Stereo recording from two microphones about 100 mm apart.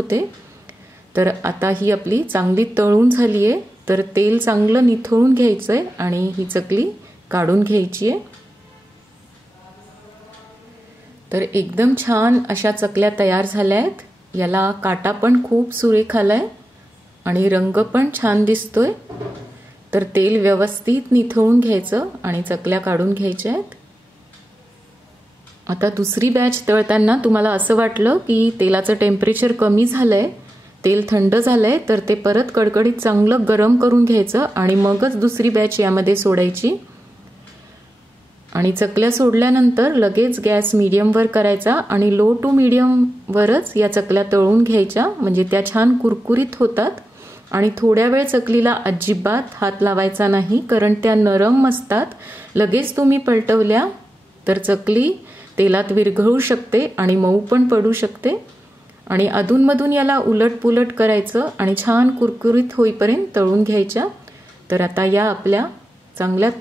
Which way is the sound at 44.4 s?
25° right (ahead or behind).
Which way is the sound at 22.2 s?
25° right (ahead or behind).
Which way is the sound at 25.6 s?
30° right (ahead or behind).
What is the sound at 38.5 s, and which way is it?
A woman's voice, 30° right (ahead or behind).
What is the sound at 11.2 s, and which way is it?
Speech, 25° right (ahead or behind).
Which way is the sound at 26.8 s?
15° right (ahead or behind).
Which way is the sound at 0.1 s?
25° right (ahead or behind).